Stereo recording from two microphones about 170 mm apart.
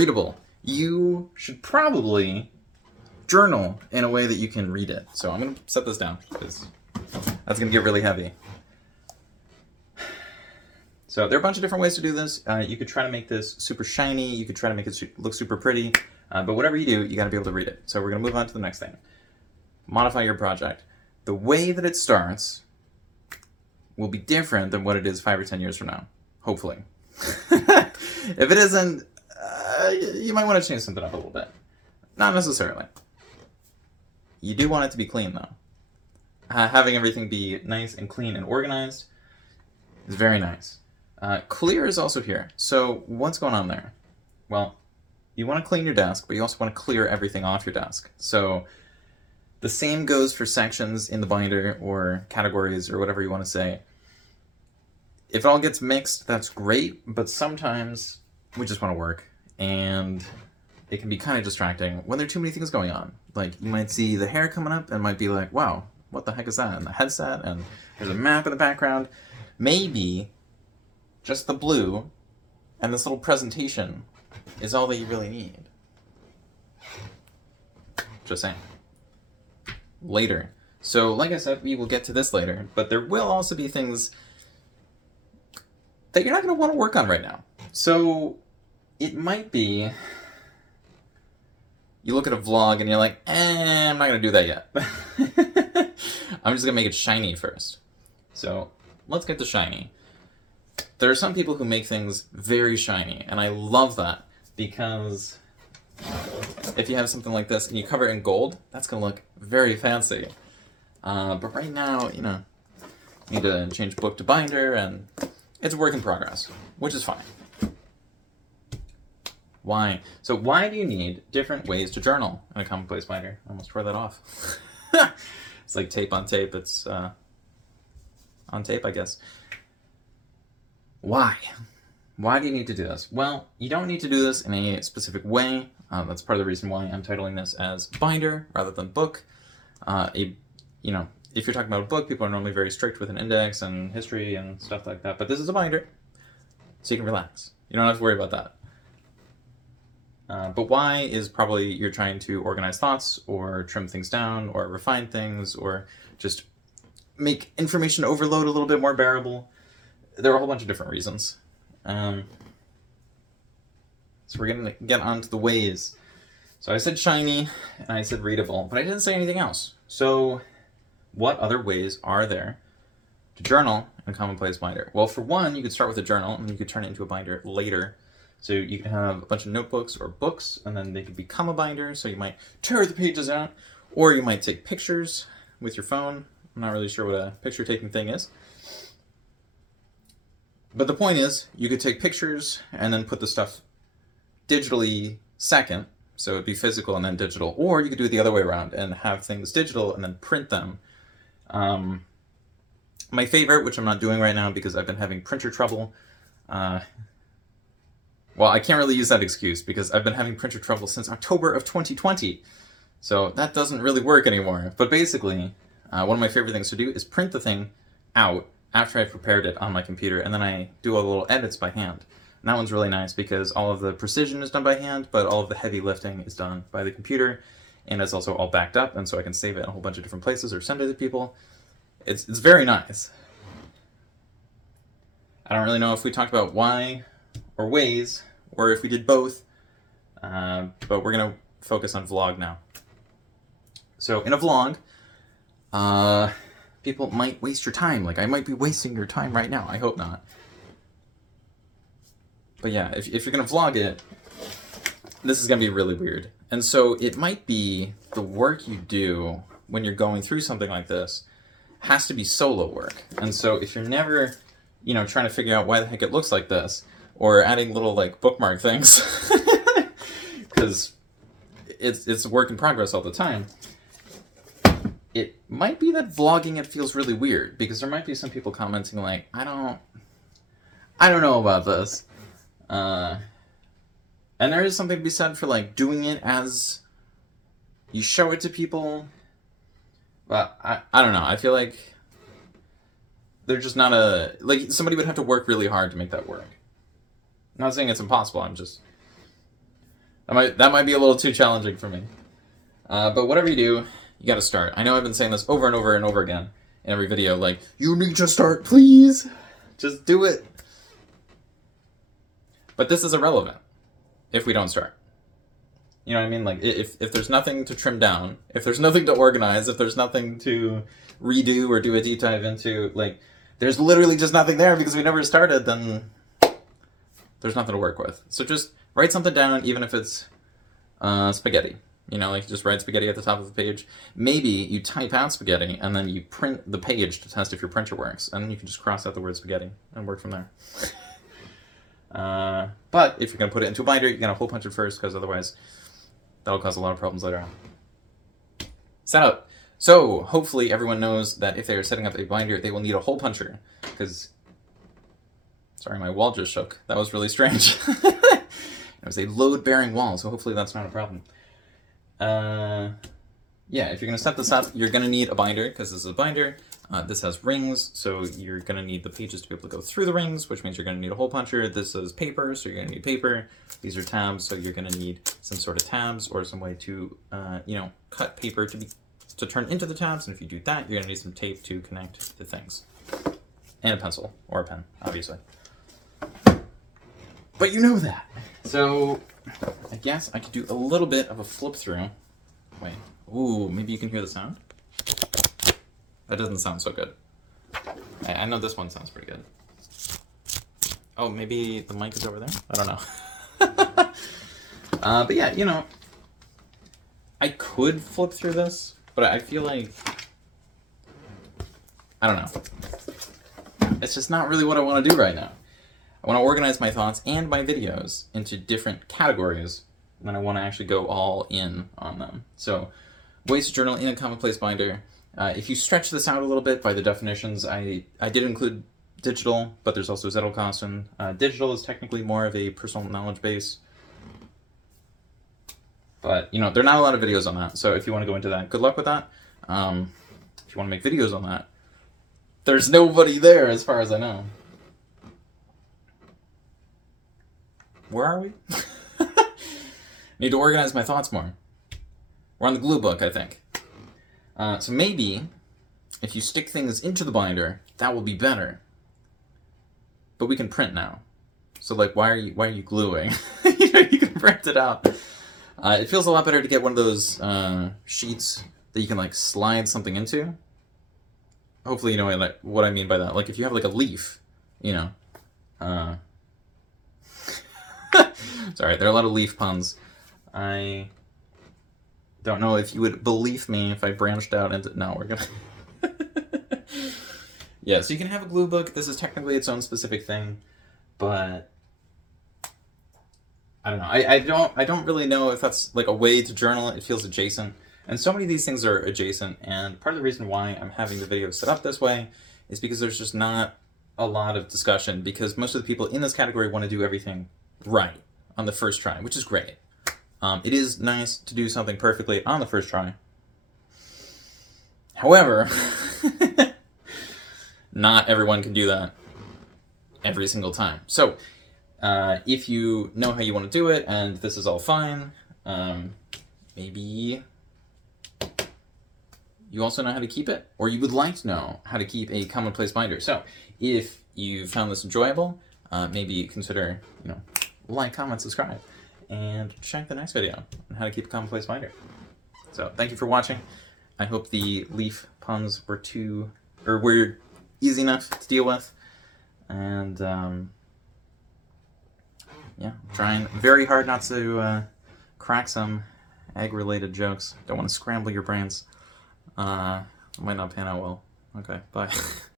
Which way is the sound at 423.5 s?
30° right (ahead or behind).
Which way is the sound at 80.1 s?
30° right (ahead or behind).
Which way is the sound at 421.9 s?
25° right (ahead or behind).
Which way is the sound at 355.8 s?
25° right (ahead or behind).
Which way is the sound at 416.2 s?
25° right (ahead or behind).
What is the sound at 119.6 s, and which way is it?
Speech, 25° right (ahead or behind).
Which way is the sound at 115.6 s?
30° right (ahead or behind).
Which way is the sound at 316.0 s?
25° right (ahead or behind).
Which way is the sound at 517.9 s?
30° right (ahead or behind).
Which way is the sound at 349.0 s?
30° right (ahead or behind).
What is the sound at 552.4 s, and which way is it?
Speech, 25° right (ahead or behind).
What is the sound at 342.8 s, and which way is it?
Speech, 20° right (ahead or behind).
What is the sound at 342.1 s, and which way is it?
Speech, 5° right (ahead or behind).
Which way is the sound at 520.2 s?
30° right (ahead or behind).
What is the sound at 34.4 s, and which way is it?
Speech, 25° right (ahead or behind).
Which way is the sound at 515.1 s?
25° right (ahead or behind).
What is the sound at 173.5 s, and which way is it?
Speech, 25° right (ahead or behind).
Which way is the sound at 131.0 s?
20° right (ahead or behind).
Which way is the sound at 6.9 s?
10° right (ahead or behind).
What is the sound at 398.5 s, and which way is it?
Speech, 40° right (ahead or behind).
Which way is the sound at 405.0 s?
20° right (ahead or behind).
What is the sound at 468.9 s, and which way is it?
Speech, 25° right (ahead or behind).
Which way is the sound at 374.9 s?
20° right (ahead or behind).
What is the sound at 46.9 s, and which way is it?
Speech, 20° right (ahead or behind).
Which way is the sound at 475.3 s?
20° right (ahead or behind).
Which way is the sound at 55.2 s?
20° right (ahead or behind).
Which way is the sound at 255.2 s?
25° right (ahead or behind).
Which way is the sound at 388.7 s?
5° right (ahead or behind).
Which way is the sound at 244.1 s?
20° right (ahead or behind).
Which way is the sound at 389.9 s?
30° right (ahead or behind).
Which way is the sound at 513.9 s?
20° right (ahead or behind).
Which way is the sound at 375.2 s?
20° right (ahead or behind).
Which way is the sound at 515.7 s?
30° right (ahead or behind).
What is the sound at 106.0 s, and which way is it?
Sewing machine, 5° right (ahead or behind).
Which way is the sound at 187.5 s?
25° right (ahead or behind).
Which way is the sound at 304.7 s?
30° right (ahead or behind).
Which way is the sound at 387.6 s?
20° right (ahead or behind).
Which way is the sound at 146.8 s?
25° right (ahead or behind).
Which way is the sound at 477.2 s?
20° right (ahead or behind).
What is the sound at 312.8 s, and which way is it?
Speech, 30° right (ahead or behind).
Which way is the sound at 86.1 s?
20° right (ahead or behind).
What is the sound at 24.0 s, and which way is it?
Speech, 20° right (ahead or behind).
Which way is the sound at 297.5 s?
20° right (ahead or behind).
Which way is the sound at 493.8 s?
20° right (ahead or behind).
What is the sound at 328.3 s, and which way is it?
Speech, 30° right (ahead or behind).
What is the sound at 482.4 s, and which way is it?
Speech, 20° right (ahead or behind).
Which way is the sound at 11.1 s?
20° right (ahead or behind).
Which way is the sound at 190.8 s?
25° right (ahead or behind).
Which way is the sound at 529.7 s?
30° right (ahead or behind).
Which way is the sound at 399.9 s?
35° right (ahead or behind).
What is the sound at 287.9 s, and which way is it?
Speech, 25° right (ahead or behind).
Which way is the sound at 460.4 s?
25° right (ahead or behind).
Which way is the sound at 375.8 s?
35° right (ahead or behind).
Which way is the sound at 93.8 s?
25° right (ahead or behind).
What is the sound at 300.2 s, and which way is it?
Speech, 25° right (ahead or behind).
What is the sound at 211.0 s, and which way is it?
Speech, 25° right (ahead or behind).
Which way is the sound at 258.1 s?
25° right (ahead or behind).